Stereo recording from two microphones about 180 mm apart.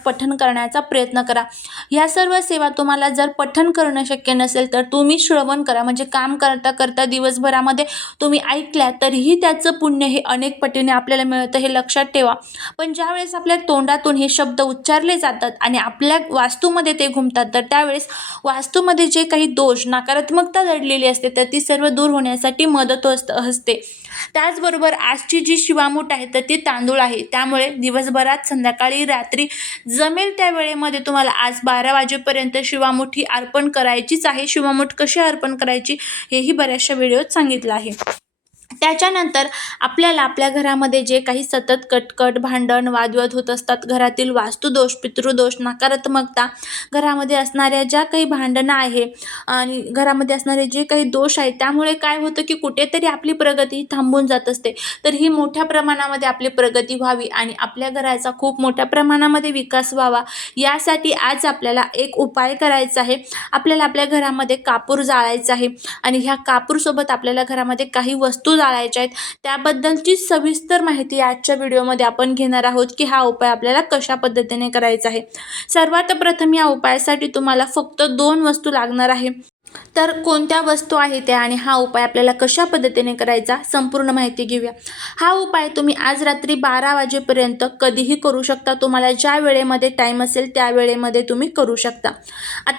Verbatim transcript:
पठण करण्याचा प्रयत्न करा। ह्या सर्व सेवा तुम्हाला जर पठण करणं शक्य नसेल तर तुम्ही श्रवण करा, म्हणजे काम करता करता दिवसभरामध्ये तुम्ही ऐकल्या तरीही त्याचं पुण्य हे अनेक पटीने आपल्याला मिळतं, हे लक्षात ठेवा। पण ज्यावेळेस आपल्या तोंडातून हे शब्द उच्चारले जातात आणि आपल्या वास्तूमध्ये ते घुमतात तर त्यावेळेस वास्तूमध्ये जे काही दोष नकारात्मकता दडलेली असते तर ती सर्व दूर होण्यासाठी मदत असते। त्याचबरोबर आजची जी शिवामूठ आहे तर ती तांदूळ आहे, त्यामुळे दिवसभरात संध्याकाळी रात्री जमेल त्या वेळेमध्ये तुम्हाला आज बारा वाजेपर्यंत शिवामूठ ही अर्पण करायचीच आहे। शिवामूठ कशी अर्पण करायची हेही बऱ्याचशा व्हिडिओत सांगितलं आहे। त्याच्यानंतर आपल्याला आपल्या घरामध्ये जे काही सतत कटकट भांडण वादविवाद होत असतात, घरातील वास्तुदोष पितृदोष नकारात्मकता, घरामध्ये असणाऱ्या ज्या काही भांडणं आहे आणि घरामध्ये असणारे जे काही दोष आहेत त्यामुळे काय होतं की कुठेतरी आपली प्रगती थांबून जात असते। तर ही मोठ्या प्रमाणामध्ये आपली प्रगती व्हावी आणि आपल्या घराचा खूप मोठ्या प्रमाणामध्ये विकास व्हावा यासाठी आज आपल्याला एक उपाय करायचा आहे। आपल्याला आपल्या घरामध्ये कापूर जाळायचा आहे आणि ह्या कापूरसोबत आपल्याला घरामध्ये काही वस्तू जाळायच्या आहेत, त्याबद्दलची सविस्तर माहिती आजच्या व्हिडिओमध्ये आपण घेणार आहोत की हा उपाय आपल्याला कशा पद्धतीने करायचा आहे। सर्वात प्रथम या उपायासाठी तुम्हाला फक्त दोन वस्तू लागणार आहे। तर कोणत्या वस्तू आहे त्या आणि हा उपाय आपल्याला कशा पद्धतीने करायचा संपूर्ण माहिती घेऊया। हा उपाय तुम्ही आज रात्री बारा वाजेपर्यंत कधीही करू शकता, तुम्हाला ज्या वेळेमध्ये टाईम असेल त्या वेळेमध्ये तुम्ही करू शकता। आता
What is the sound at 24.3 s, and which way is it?
A woman's voice, 25° left (ahead or behind).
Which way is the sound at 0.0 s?
5° left (ahead or behind).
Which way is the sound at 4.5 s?
5° right (ahead or behind).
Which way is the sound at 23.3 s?
5° right (ahead or behind).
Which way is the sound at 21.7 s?
10° right (ahead or behind).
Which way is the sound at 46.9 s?
5° left (ahead or behind).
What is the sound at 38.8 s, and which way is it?
A woman's voice, 5° right (ahead or behind).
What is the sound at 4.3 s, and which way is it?
Speech, 25° right (ahead or behind).